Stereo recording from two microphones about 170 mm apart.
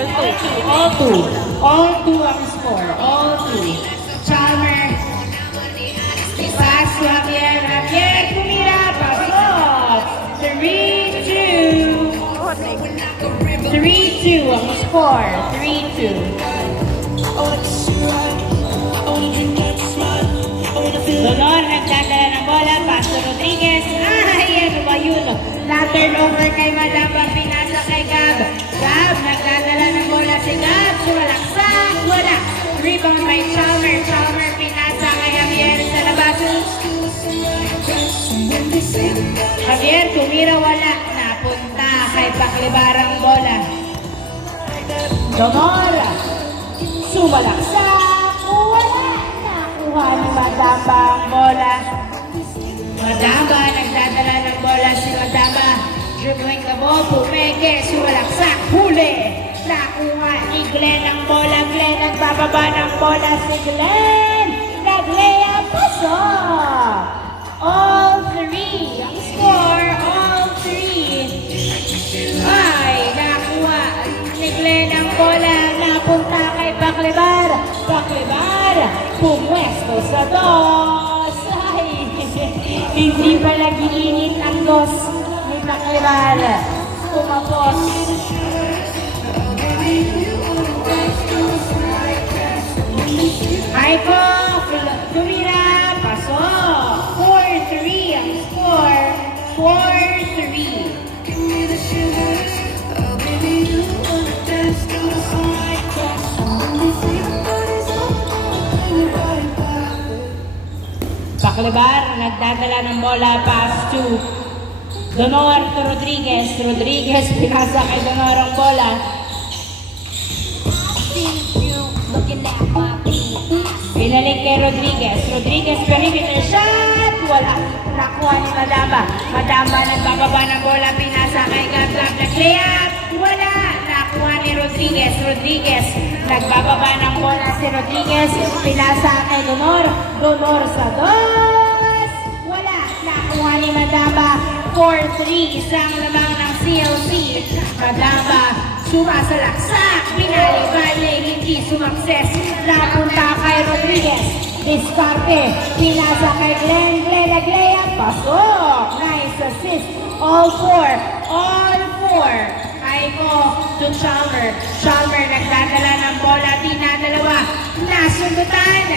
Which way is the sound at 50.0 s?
30° right (ahead or behind).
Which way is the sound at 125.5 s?
35° right (ahead or behind).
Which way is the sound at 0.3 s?
35° right (ahead or behind).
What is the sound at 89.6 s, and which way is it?
Music, 55° left (ahead or behind).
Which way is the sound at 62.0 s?
20° left (ahead or behind).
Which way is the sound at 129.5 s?
15° left (ahead or behind).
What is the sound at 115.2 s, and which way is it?
Speech, 40° right (ahead or behind).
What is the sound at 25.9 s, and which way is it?
Music, 40° left (ahead or behind).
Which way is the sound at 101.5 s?
60° left (ahead or behind).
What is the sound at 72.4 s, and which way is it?
Music, 60° left (ahead or behind).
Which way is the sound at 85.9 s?
20° right (ahead or behind).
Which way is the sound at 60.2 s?
60° left (ahead or behind).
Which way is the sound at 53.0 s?
45° left (ahead or behind).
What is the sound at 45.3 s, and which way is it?
Speech, 20° right (ahead or behind).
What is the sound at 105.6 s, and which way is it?
Music, 40° left (ahead or behind).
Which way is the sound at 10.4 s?
55° left (ahead or behind).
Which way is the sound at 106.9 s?
5° left (ahead or behind).